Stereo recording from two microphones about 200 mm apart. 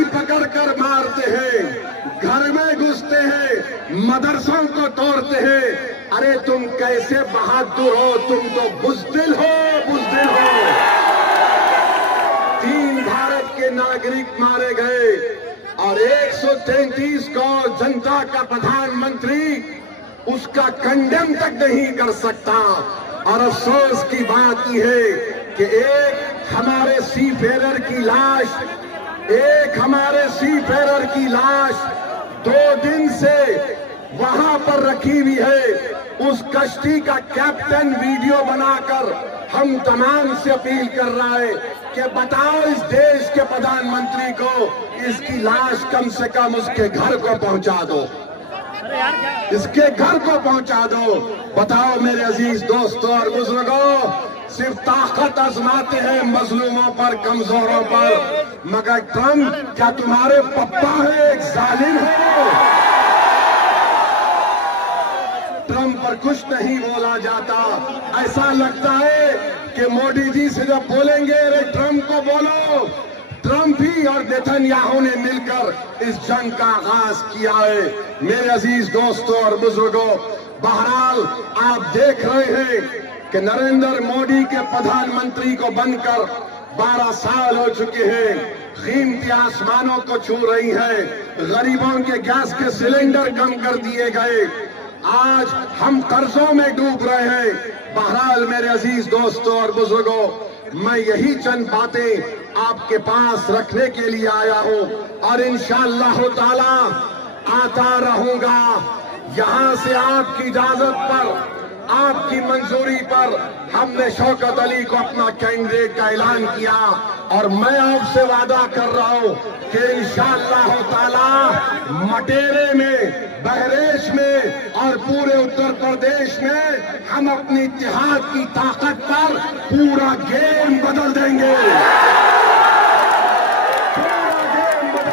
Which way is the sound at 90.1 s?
60° left (ahead or behind).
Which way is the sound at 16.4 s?
55° left (ahead or behind).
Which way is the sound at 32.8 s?
55° left (ahead or behind).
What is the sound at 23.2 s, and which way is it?
A man's voice, 60° left (ahead or behind).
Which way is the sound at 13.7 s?
55° left (ahead or behind).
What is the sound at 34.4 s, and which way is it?
A man's voice, 60° left (ahead or behind).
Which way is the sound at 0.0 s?
60° left (ahead or behind).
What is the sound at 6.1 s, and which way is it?
A man's voice, 60° left (ahead or behind).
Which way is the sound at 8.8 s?
60° left (ahead or behind).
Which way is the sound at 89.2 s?
60° left (ahead or behind).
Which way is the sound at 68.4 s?
60° left (ahead or behind).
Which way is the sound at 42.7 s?
55° left (ahead or behind).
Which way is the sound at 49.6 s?
60° left (ahead or behind).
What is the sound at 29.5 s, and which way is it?
A man's voice, 60° left (ahead or behind).